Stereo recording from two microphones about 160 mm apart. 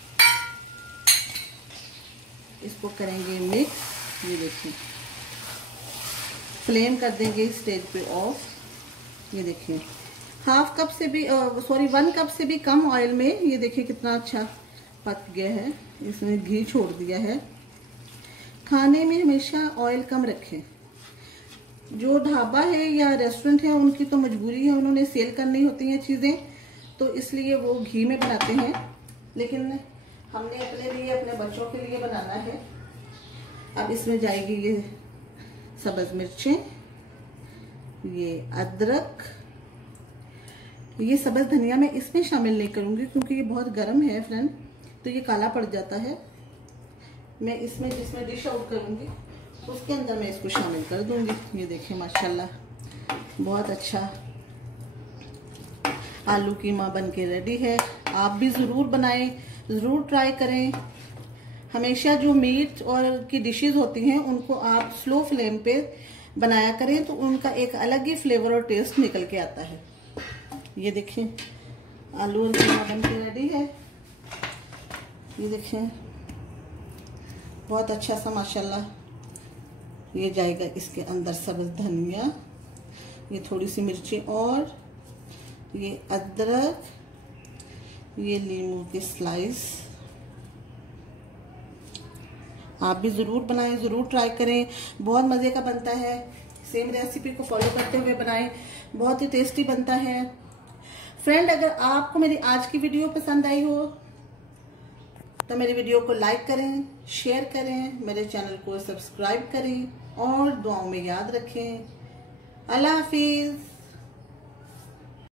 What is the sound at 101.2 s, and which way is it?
A woman's voice, 55° right (ahead or behind).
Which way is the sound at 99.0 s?
50° right (ahead or behind).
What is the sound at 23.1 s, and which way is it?
A woman's voice, 70° right (ahead or behind).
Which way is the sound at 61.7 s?
60° right (ahead or behind).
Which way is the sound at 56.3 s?
60° right (ahead or behind).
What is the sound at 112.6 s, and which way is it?
A woman's voice, 50° right (ahead or behind).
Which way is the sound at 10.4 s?
70° right (ahead or behind).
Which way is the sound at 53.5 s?
60° right (ahead or behind).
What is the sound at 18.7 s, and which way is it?
Speech, 70° right (ahead or behind).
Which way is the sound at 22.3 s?
75° right (ahead or behind).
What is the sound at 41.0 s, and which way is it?
A woman's voice, 65° right (ahead or behind).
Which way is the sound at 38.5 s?
80° right.